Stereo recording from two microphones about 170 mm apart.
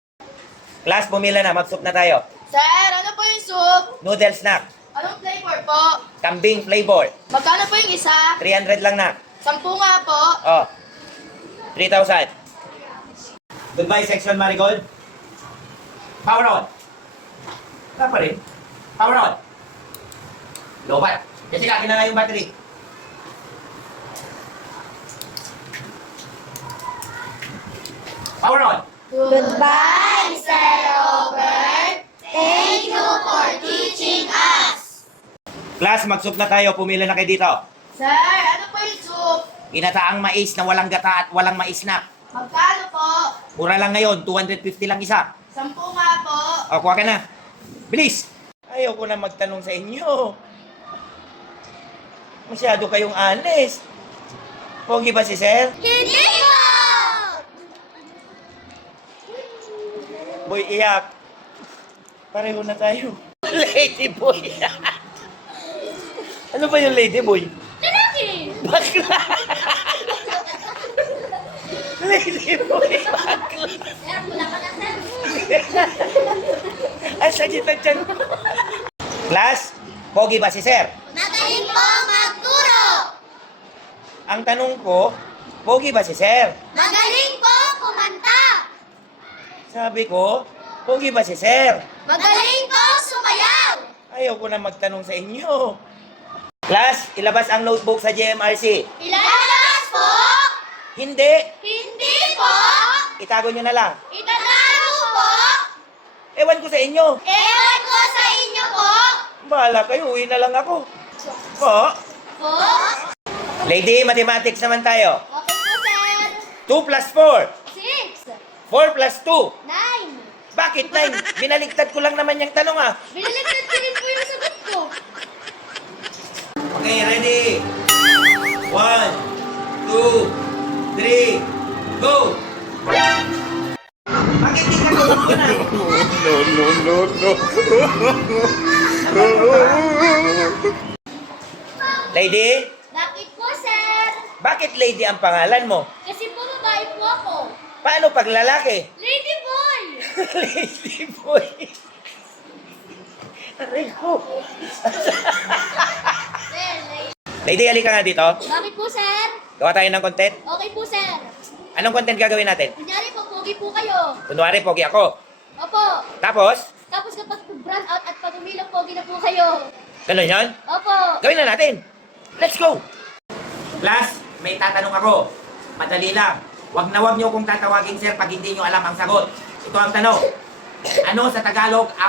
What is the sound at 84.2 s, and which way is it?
Speech, 15° right (ahead or behind).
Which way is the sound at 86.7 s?
70° right (ahead or behind).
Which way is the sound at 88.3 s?
65° right (ahead or behind).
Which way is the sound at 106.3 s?
15° right (ahead or behind).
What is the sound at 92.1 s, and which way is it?
Child singing, 70° right (ahead or behind).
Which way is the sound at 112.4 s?
35° right (ahead or behind).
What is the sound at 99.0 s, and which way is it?
A child's voice, 35° right (ahead or behind).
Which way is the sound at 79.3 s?
15° right (ahead or behind).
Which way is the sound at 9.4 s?
30° right (ahead or behind).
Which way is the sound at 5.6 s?
30° right (ahead or behind).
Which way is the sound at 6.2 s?
15° right (ahead or behind).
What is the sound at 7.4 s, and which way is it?
Female singing, 30° right (ahead or behind).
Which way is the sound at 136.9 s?
Centre (ahead or behind).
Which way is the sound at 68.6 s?
10° right (ahead or behind).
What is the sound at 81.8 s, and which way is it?
Child singing, 65° right (ahead or behind).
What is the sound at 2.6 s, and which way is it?
Female singing, 25° right (ahead or behind).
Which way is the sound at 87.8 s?
65° right (ahead or behind).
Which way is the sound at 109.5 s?
10° right (ahead or behind).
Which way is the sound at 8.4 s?
15° right (ahead or behind).